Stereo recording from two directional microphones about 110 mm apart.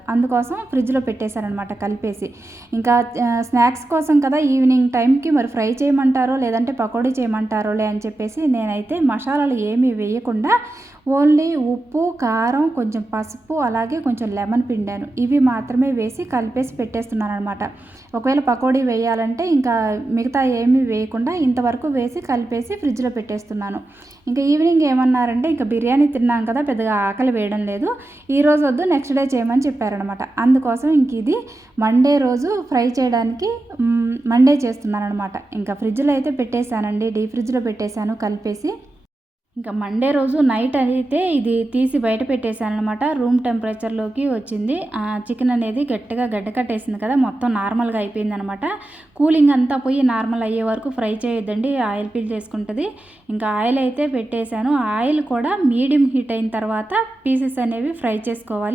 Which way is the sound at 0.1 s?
20° right (ahead or behind).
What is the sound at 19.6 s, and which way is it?
A woman's voice, 25° right (ahead or behind).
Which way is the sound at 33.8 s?
20° right (ahead or behind).